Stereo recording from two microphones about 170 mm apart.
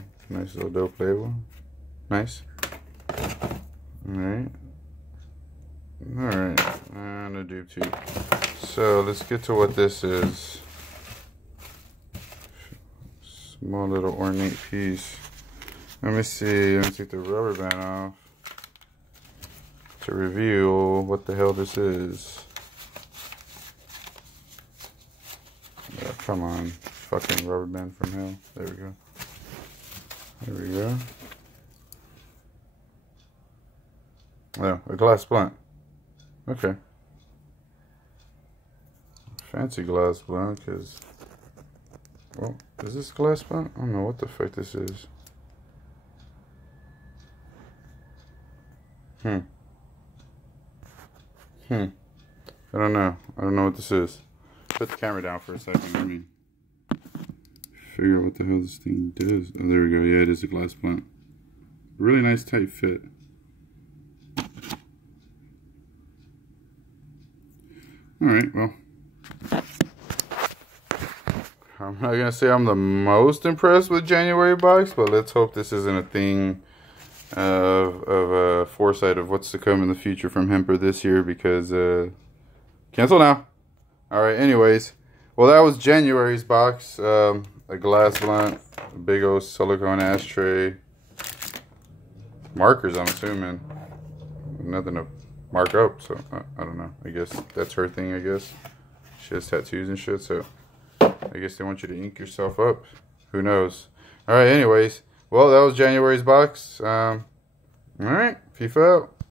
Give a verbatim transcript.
Nice little dope label. Nice. Alright. Alright. And a dupe tube. So let's get to what this is. Small little ornate piece. Let me see. Let me take the rubber band off to reveal what the hell this is. Oh, come on. Fucking rubber band from hell. There we go. There we go. Oh, a glass blunt. Okay. Fancy glass blunt, because... Well, is this glass blunt? I don't know what the fuck this is. Hmm. Hmm. I don't know. I don't know what this is. Put the camera down for a second. Let me figure out what the hell this thing does. Oh, there we go. Yeah, it is a glass blunt. Really nice tight fit. Alright, well. I'm not going to say I'm the most impressed with January box, but let's hope this isn't a thing of, of a foresight of what's to come in the future from Hemper this year, because, uh, cancel now. Alright, anyways. Well, that was January's box. Um, a glass blunt, a big old silicone ashtray. Markers, I'm assuming. Nothing to mark up, so I, I don't know. I guess that's her thing, I guess. She has tattoos and shit, so I guess they want you to ink yourself up. Who knows? Alright, anyways. Well, that was January's box. Um, Alright, FIFA out.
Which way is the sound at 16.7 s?
20° right (ahead or behind).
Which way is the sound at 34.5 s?
20° right (ahead or behind).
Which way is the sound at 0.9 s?
Centre (ahead or behind).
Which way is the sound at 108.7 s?
10° right (ahead or behind).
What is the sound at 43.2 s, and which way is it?
Speech, centre (ahead or behind).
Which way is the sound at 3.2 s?
Centre (ahead or behind).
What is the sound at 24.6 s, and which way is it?
Shuffling cards, 25° right (ahead or behind).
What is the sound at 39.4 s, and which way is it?
Speech, 5° right (ahead or behind).